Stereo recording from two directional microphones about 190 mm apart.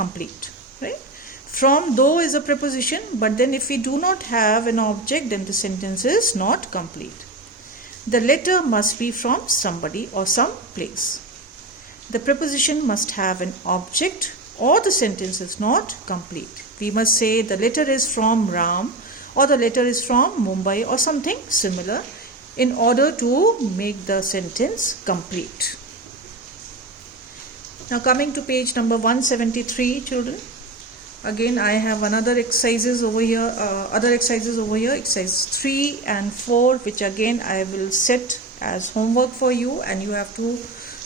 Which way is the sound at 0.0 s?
45° left (ahead or behind).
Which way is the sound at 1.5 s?
45° left (ahead or behind).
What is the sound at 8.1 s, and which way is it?
Speech, 45° left (ahead or behind).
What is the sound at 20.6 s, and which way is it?
A woman's voice, 45° left (ahead or behind).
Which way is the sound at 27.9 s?
50° left (ahead or behind).